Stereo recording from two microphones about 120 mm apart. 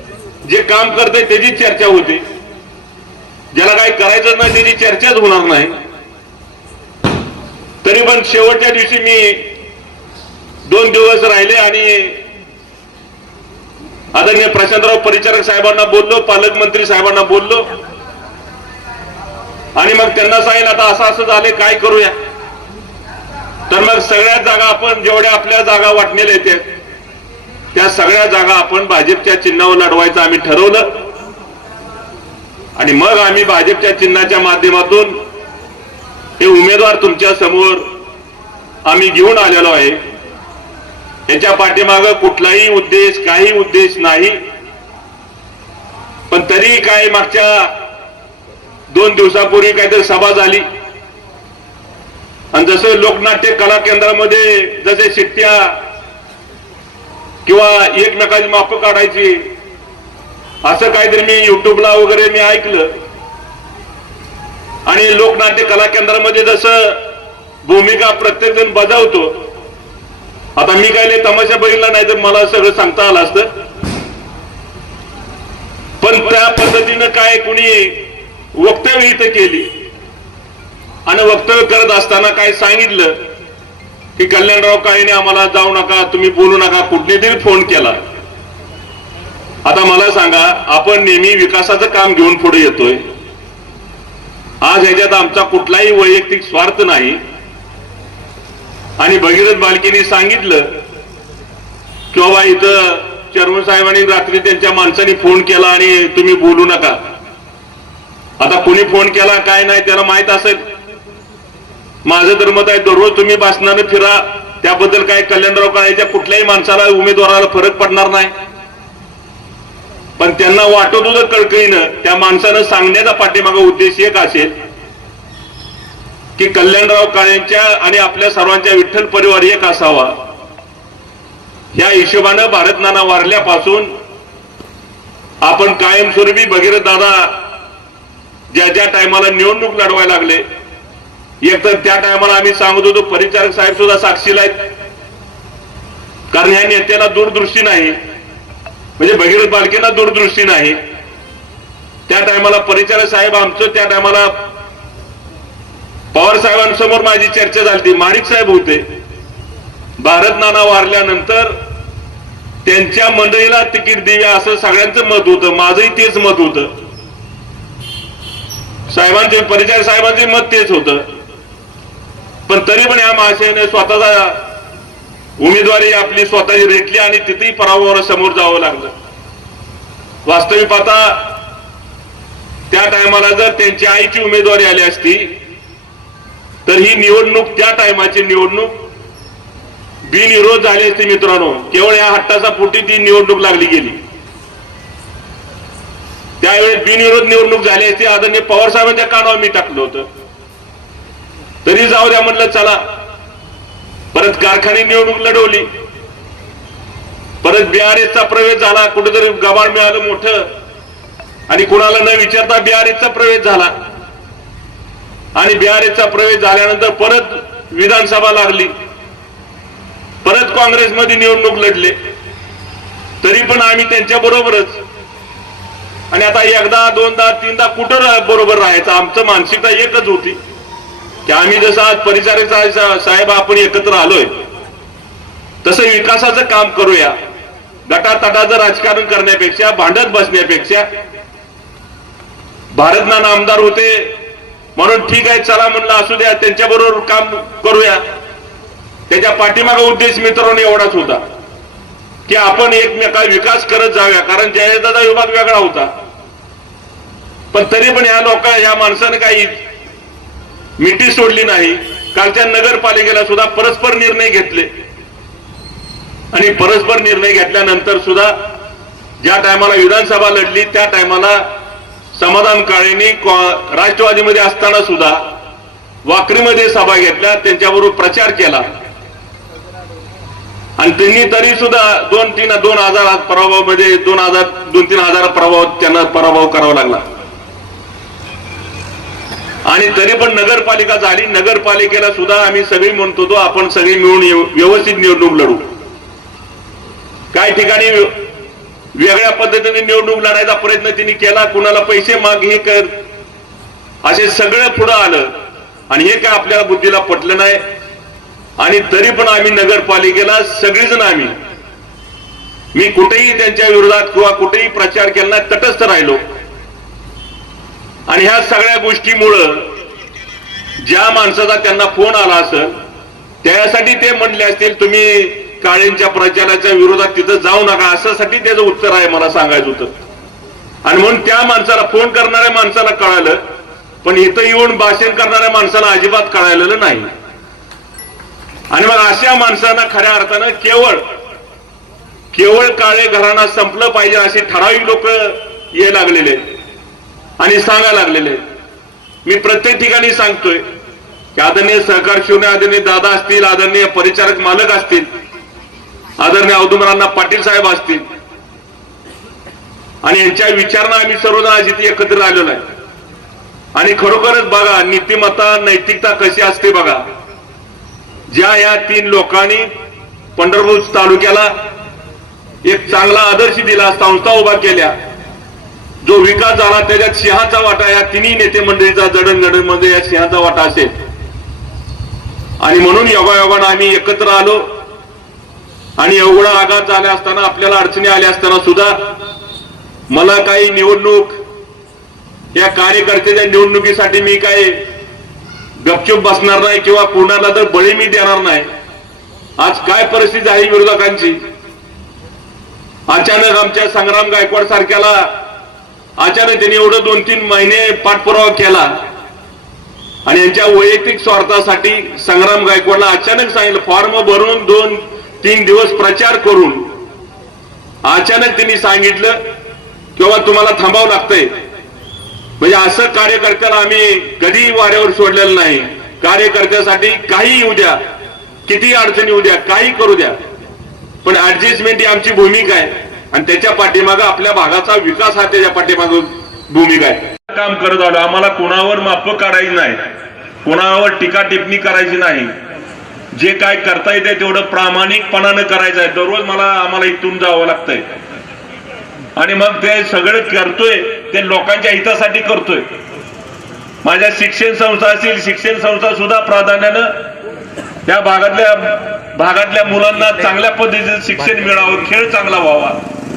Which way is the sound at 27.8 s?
35° left (ahead or behind).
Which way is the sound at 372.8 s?
30° left (ahead or behind).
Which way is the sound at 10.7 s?
30° left (ahead or behind).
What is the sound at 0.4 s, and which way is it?
A man's voice, 40° left (ahead or behind).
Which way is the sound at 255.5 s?
30° left (ahead or behind).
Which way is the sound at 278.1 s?
35° left (ahead or behind).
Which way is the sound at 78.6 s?
30° left (ahead or behind).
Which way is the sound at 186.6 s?
35° left (ahead or behind).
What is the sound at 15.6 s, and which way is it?
A man's voice, 25° left (ahead or behind).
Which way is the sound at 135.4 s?
30° left (ahead or behind).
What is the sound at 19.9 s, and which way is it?
A man's voice, 30° left (ahead or behind).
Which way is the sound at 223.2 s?
35° left (ahead or behind).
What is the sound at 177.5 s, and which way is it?
A man's voice, 35° left (ahead or behind).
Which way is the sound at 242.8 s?
35° left (ahead or behind).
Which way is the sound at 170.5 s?
40° left (ahead or behind).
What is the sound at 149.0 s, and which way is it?
A man's voice, 35° left (ahead or behind).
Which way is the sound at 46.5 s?
35° left (ahead or behind).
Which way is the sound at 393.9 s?
35° left (ahead or behind).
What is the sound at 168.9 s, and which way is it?
A man's voice, 35° left (ahead or behind).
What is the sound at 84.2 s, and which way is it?
A man's voice, 35° left (ahead or behind).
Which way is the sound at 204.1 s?
30° left (ahead or behind).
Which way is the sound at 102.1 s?
30° left (ahead or behind).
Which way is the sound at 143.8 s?
35° left (ahead or behind).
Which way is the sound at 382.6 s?
35° left (ahead or behind).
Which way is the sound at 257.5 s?
35° left (ahead or behind).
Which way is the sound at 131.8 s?
35° left (ahead or behind).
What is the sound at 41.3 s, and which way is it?
A man's voice, 30° left (ahead or behind).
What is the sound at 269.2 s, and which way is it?
A man's voice, 35° left (ahead or behind).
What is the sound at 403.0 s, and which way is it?
A man's voice, 35° left (ahead or behind).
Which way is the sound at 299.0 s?
35° left (ahead or behind).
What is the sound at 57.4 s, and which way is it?
A man's voice, 25° left (ahead or behind).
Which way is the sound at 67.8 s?
35° left (ahead or behind).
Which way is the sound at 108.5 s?
30° left (ahead or behind).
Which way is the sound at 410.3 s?
35° left (ahead or behind).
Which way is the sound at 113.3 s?
35° left (ahead or behind).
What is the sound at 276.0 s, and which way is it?
A man's voice, 35° left (ahead or behind).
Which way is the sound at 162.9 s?
35° left (ahead or behind).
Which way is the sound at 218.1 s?
35° left (ahead or behind).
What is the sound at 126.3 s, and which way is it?
A man's voice, 35° left (ahead or behind).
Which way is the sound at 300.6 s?
30° left (ahead or behind).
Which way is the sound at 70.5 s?
30° left (ahead or behind).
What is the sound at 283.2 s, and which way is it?
A man's voice, 25° left (ahead or behind).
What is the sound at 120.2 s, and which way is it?
A man's voice, 35° left (ahead or behind).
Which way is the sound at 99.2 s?
35° left (ahead or behind).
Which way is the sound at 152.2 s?
25° left (ahead or behind).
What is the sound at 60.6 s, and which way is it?
A man's voice, 35° left (ahead or behind).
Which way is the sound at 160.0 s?
25° left (ahead or behind).